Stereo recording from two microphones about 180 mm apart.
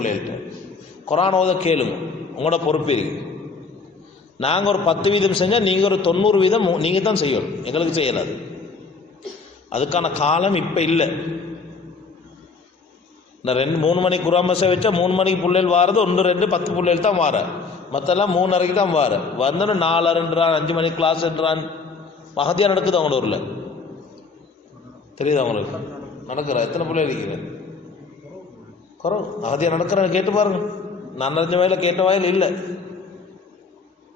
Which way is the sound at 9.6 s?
35° left (ahead or behind).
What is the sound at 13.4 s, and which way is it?
A man's voice, 35° left (ahead or behind).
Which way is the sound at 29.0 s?
35° left (ahead or behind).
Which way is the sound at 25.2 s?
40° left (ahead or behind).